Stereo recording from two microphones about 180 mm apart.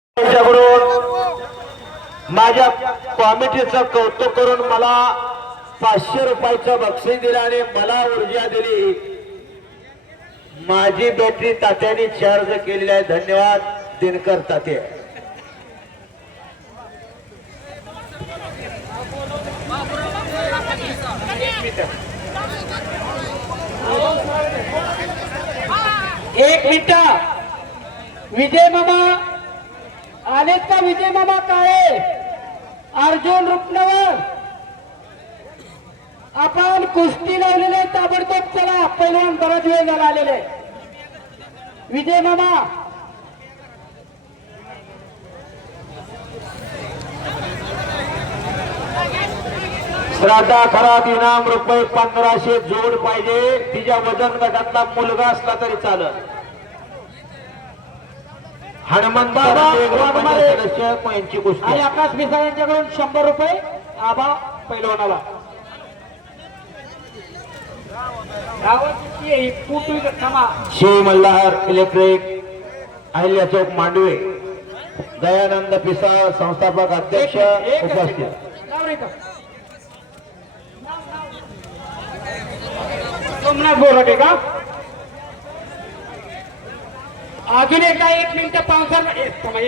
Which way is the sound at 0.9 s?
20° left (ahead or behind).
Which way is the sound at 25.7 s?
20° right (ahead or behind).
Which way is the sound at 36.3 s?
55° right (ahead or behind).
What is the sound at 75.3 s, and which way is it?
A man's voice, 45° right (ahead or behind).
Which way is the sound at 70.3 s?
35° right (ahead or behind).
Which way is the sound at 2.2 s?
5° left (ahead or behind).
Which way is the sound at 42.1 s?
50° right (ahead or behind).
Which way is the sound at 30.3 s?
55° right (ahead or behind).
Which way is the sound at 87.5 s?
45° right (ahead or behind).